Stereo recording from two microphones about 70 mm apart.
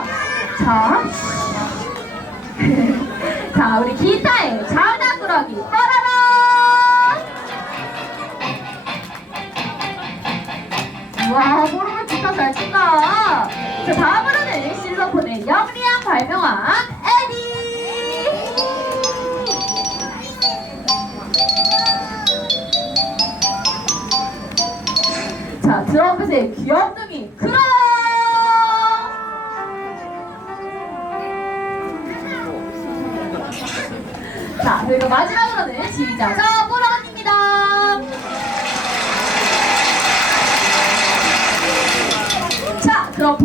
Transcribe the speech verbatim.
자, 자 우리 기타의 자다꾸러기 빠라라. 와, 모르면 기타 잘 친다. 자, 다음으로는 실로폰의 영리한 발명왕 에디. 자, 트럼펫의 귀염둥이 크롱. 자, 그리고 마지막으로는 지휘자 보라언니입니다. 자, 그럼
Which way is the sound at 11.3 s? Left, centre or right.
Centre.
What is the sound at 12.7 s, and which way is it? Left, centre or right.
A child's voice, centre.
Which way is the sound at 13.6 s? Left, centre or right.
Centre.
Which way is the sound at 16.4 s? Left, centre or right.
Left.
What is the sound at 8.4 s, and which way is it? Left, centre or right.
Music, centre.